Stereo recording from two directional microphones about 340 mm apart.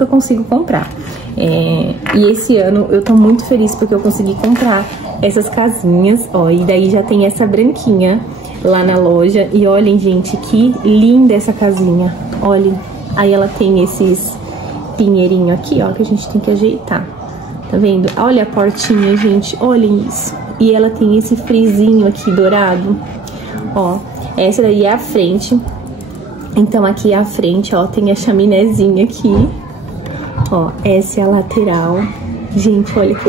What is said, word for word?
eu consigo comprar. É, e esse ano eu tô muito feliz porque eu consegui comprar essas casinhas, ó, e daí já tem essa branquinha lá na loja. E olhem, gente, que linda essa casinha. Olhem, aí ela tem esses pinheirinhos aqui, ó, que a gente tem que ajeitar. Tá vendo? Olha a portinha, gente, olhem isso. E ela tem esse frisinho aqui dourado, ó. Essa daí é a frente. Então aqui à frente, ó, tem a chaminézinha aqui. Ó, essa é a lateral. Gente, olha que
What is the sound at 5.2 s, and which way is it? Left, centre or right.
A woman's voice, centre.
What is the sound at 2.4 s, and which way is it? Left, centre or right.
Speech, centre.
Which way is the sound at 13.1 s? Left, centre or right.
Centre.